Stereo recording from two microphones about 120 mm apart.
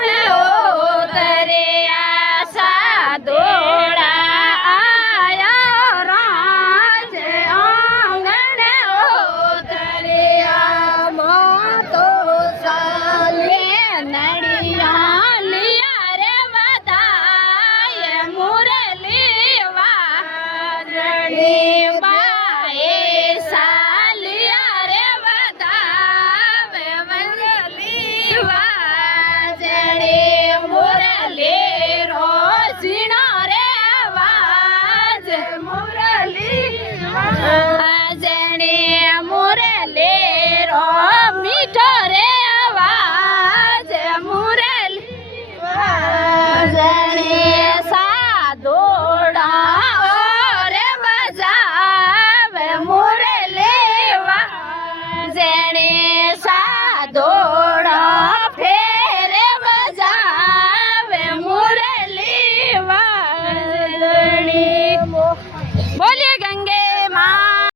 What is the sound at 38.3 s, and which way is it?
Child singing, 25° left (ahead or behind).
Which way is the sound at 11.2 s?
60° left (ahead or behind).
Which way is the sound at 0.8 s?
Centre (ahead or behind).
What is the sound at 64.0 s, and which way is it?
Female singing, 35° right (ahead or behind).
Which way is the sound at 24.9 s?
65° left (ahead or behind).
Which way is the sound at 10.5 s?
35° left (ahead or behind).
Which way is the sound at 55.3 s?
10° right (ahead or behind).